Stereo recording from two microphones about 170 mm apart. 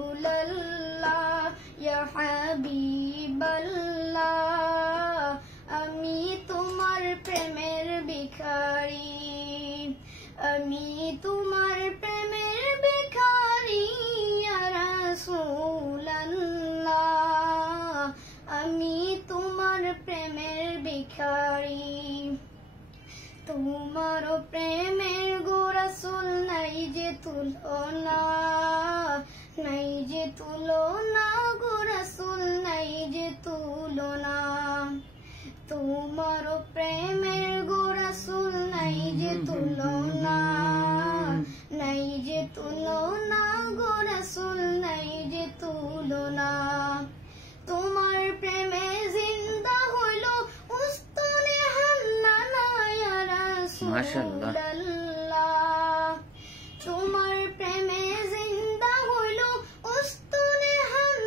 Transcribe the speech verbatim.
या হাবিবাল্লাহ আমি তোমার প্রেমের ভিখারি আমি তোমার প্রেমের ভিখারি ইয়া রাসূলুল্লাহ আমি তোমার প্রেমের ভিখারি তোমার প্রেমের গো রাসূল নাই যে তুলনা নাই যে তুলনা গো রাসূল নাই যে তুলনা তোমার প্রেমের গো রাসূল নাই যে তুলনা নাই যে তুলনা গো রাসূল নাই যে তুলনা তোমার প্রেমে জিন্দা হইল উস্তনে হান্নানা ইয়া রাসূলুল্লাহ তোমার প্রেমে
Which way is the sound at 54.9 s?
15° left (ahead or behind).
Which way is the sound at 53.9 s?
Centre (ahead or behind).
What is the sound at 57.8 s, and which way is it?
Child singing, 20° left (ahead or behind).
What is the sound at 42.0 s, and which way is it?
Child singing, 15° left (ahead or behind).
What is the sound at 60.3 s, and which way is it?
Synthetic singing, 15° left (ahead or behind).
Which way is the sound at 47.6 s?
20° left (ahead or behind).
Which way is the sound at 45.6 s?
15° left (ahead or behind).